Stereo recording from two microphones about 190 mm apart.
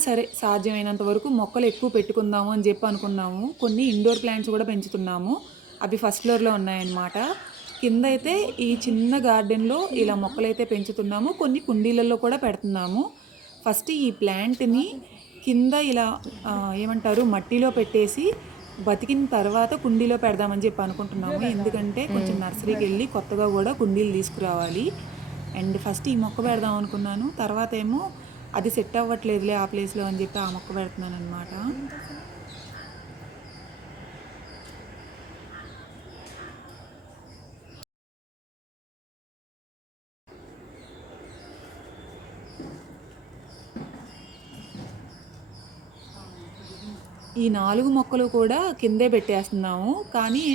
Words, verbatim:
సరే సాధ్యమైనంత వరకు మొక్కలు ఎక్కువ పెట్టుకుందాము అని చెప్పి అనుకున్నాము. కొన్ని ఇండోర్ ప్లాంట్స్ కూడా పెంచుతున్నాము. అవి ఫస్ట్ ఫ్లోర్లో ఉన్నాయన్నమాట. కింద అయితే ఈ చిన్న గార్డెన్లో ఇలా మొక్కలైతే పెంచుతున్నాము. కొన్ని కుండీలలో కూడా పెడుతున్నాము. ఫస్ట్ ఈ ప్లాంట్ని కింద ఇలా ఏమంటారు మట్టిలో పెట్టేసి బతికిన తర్వాత కుండీలో పెడదామని చెప్పి అనుకుంటున్నాము. ఎందుకంటే కొంచెం నర్సరీకి వెళ్ళి కొత్తగా కూడా కుండీలు తీసుకురావాలి. అండ్ ఫస్ట్ ఈ మొక్క పెడదాం అనుకున్నాను. తర్వాత ఏమో అది సెట్ అవ్వట్లేదులే ఆ ప్లేస్లో అని చెప్పి ఆ మొక్క పెడుతున్నాను అనమాట. ఈ నాలుగు మొక్కలు కూడా కిందే పెట్టేస్తున్నాము. కానీ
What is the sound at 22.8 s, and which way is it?
A woman's voice, 40° right (ahead or behind).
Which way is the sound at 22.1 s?
Centre (ahead or behind).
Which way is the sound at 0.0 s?
45° right (ahead or behind).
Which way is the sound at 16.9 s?
45° right (ahead or behind).